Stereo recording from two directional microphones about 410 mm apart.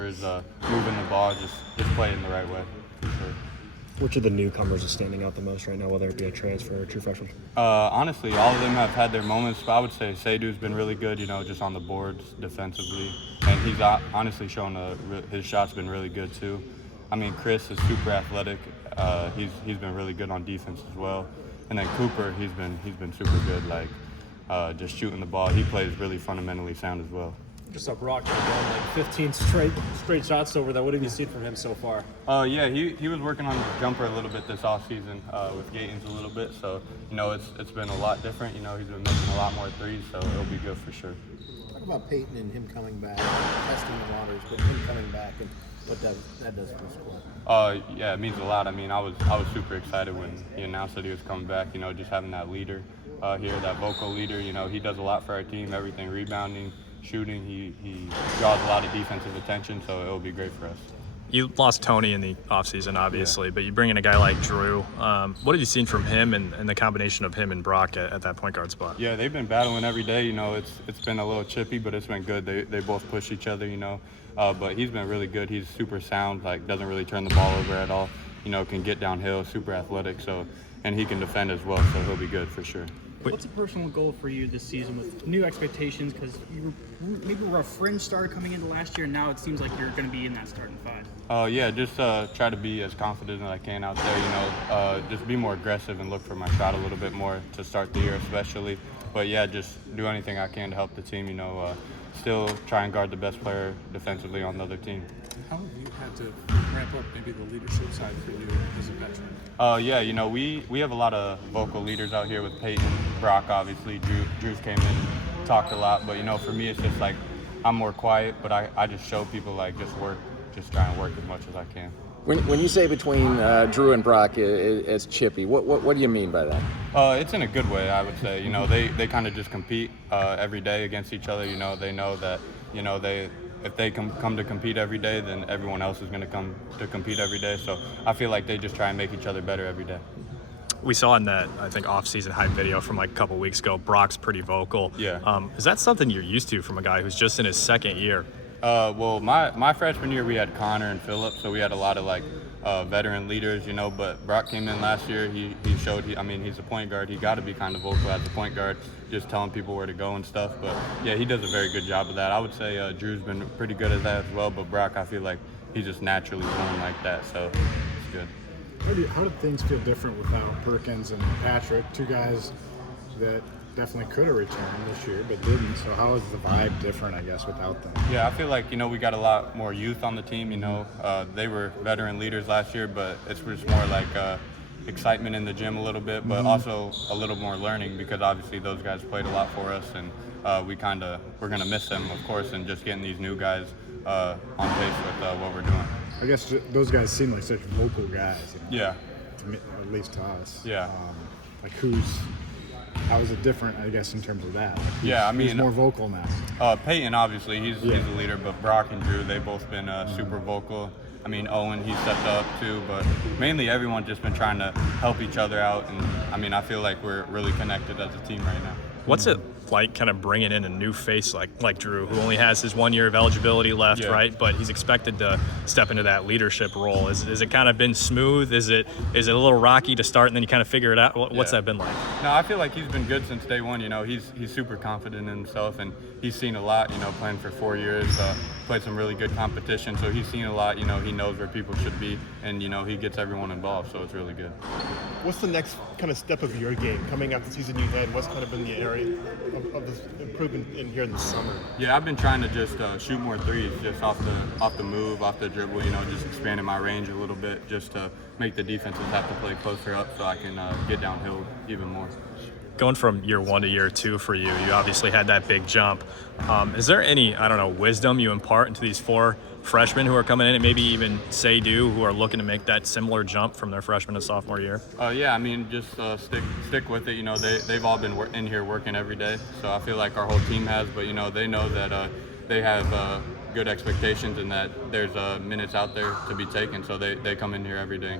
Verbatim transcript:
Is uh, moving the ball, just just playing the right way. Sure. Which of the newcomers is standing out the most right now, whether it be a transfer or a true freshman? Uh, honestly, all of them have had their moments, but I would say Seidu's been really good, you know, just on the boards defensively. And he's honestly shown a, his shot's been really good too. I mean, Chris is super athletic. Uh, he's he's been really good on defense as well. And then Cooper, he's been he's been super good, like uh, just shooting the ball. He plays really fundamentally sound as well. Just up Brock, like fifteen straight straight shots over there. What have you seen from him so far? Uh, yeah, he he was working on the jumper a little bit this offseason uh, with Gatins a little bit. So, you know, it's it's been a lot different. You know, he's been making a lot more threes, so it'll be good for sure. Talk about Peyton and him coming back, testing the waters, but him coming back and what that that does for the school. Uh, yeah, it means a lot. I mean, I was I was super excited when he announced that he was coming back. You know, just having that leader uh, here, that vocal leader. You know, he does a lot for our team. Everything, rebounding, shooting, he, he draws a lot of defensive attention, so it'll be great for us. You lost Tony in the offseason, obviously, yeah. but you bring in a guy like Drew. Um, what have you seen from him and, and the combination of him and Brock at, at that point guard spot? Yeah, they've been battling every day. You know, it's it's been a little chippy, but it's been good. They they both push each other, you know. Uh, but he's been really good. He's super sound, like doesn't really turn the ball over at all. You know, can get downhill, super athletic. So, and he can defend as well, so he'll be good for sure. What's a personal goal for you this season with new expectations? Because you were, maybe were a fringe starter coming into last year, and now it seems like you're going to be in that starting five. Oh, uh, yeah, just uh, try to be as confident as I can out there, you know, uh, just be more aggressive and look for my shot a little bit more to start the year especially. But, yeah, just do anything I can to help the team, you know, uh, still try and guard the best player defensively on the other team. How have you had to ramp up maybe the leadership side for you as a veteran? Uh, yeah, you know, we, we have a lot of vocal leaders out here with Peyton, Brock, obviously. Drew, Drew's came in, talked a lot. But, you know, for me, it's just like I'm more quiet, but I, I just show people, like, just work, just try and work as much as I can. When when you say between uh, Drew and Brock it's chippy, what, what what do you mean by that? Uh, it's in a good way, I would say. You know, they, they kind of just compete uh, every day against each other. You know, they know that, you know, they if they come come to compete every day, then everyone else is going to come to compete every day. So I feel like they just try and make each other better every day. We saw in that, I think, off-season hype video from like a couple weeks ago, Brock's pretty vocal. Yeah. Um, is that something you're used to from a guy who's just in his second year? Uh, well, my, my freshman year, we had Connor and Phillip, so we had a lot of, like, uh, veteran leaders, you know, but Brock came in last year. He, he showed, he, I mean, he's a point guard. He got to be kind of vocal as a point guard, just telling people where to go and stuff. But, yeah, he does a very good job of that. I would say uh, Drew's been pretty good at that as well, but Brock, I feel like he's just naturally born like that, so it's good. How did, how did things feel different without Perkins and Patrick, two guys that definitely could have returned this year but didn't? So how is the vibe different, I guess, without them? Yeah, I feel like, you know, we got a lot more youth on the team. You know, uh, they were veteran leaders last year, but it's just more like uh, excitement in the gym a little bit, but mm-hmm. also a little more learning because obviously those guys played a lot for us, and uh, we kind of we're gonna miss them, of course, and just getting these new guys uh, on pace with uh, what we're doing. I guess those guys seem like such vocal guys. You know, yeah. To me, at least to us. Yeah. Um, like who's How is it different, I guess, in terms of that? Like yeah, I mean, he's more vocal now. Uh, Peyton, obviously, he's yeah. he's a leader, but Brock and Drew, they've both been uh, super vocal. I mean, Owen, he stepped up too, but mainly everyone's just been trying to help each other out, and I mean, I feel like we're really connected as a team right now. What's it like kind of bringing in a new face like like Drew, who only has his one year of eligibility left, yeah. right? But he's expected to step into that leadership role. Is, is it kind of been smooth? Is it is it a little rocky to start and then you kind of figure it out? What's yeah. that been like? No, I feel like he's been good since day one. You know, he's he's super confident in himself, and he's seen a lot, you know, playing for four years, uh, played some really good competition. So he's seen a lot, you know, he knows where people should be, and, you know, he gets everyone involved, so it's really good. What's the next kind of step of your game coming after the season you had? What's kind of been the area of, of this improvement in here in the summer? Yeah, I've been trying to just uh, shoot more threes, just off the off the move, off the dribble, you know, just expanding my range a little bit, just to make the defenses have to play closer up so I can uh, get downhill even more. Going from year one to year two for you, you obviously had that big jump. Um, is there any, I don't know, wisdom you impart into these four freshmen who are coming in, and maybe even Seidu, who are looking to make that similar jump from their freshman to sophomore year? Uh, yeah, I mean, just uh, stick stick with it. You know, they, they've all been in here working every day, so I feel like our whole team has, but, you know, they know that uh, they have uh, good expectations and that there's uh, minutes out there to be taken, so they, they come in here every day.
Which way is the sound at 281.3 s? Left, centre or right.
Right.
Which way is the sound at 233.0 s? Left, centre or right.
Centre.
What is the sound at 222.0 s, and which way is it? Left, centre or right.
Speech, centre.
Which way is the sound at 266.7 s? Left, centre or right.
Centre.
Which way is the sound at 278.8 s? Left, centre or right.
Centre.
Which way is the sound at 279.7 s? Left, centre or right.
Right.